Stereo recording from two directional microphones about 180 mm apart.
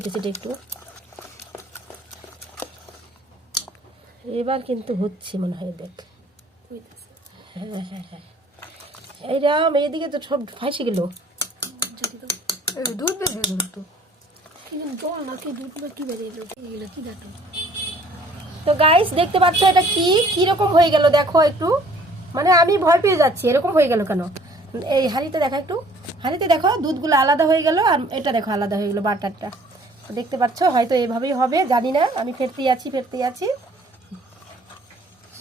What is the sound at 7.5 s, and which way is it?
A woman's voice, 25° right (ahead or behind).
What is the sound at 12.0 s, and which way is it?
Dishes, 20° left (ahead or behind).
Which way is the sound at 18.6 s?
30° right (ahead or behind).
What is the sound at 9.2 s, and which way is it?
A woman's voice, 30° right (ahead or behind).